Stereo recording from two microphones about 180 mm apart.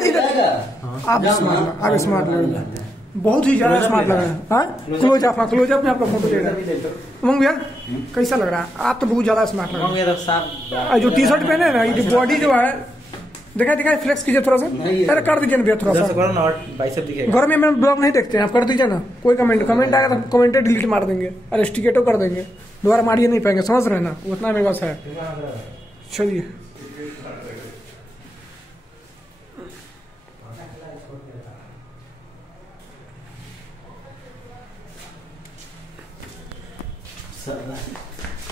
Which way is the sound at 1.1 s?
20° left (ahead or behind).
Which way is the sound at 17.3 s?
15° left (ahead or behind).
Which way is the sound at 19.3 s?
15° left (ahead or behind).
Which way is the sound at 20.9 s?
5° left (ahead or behind).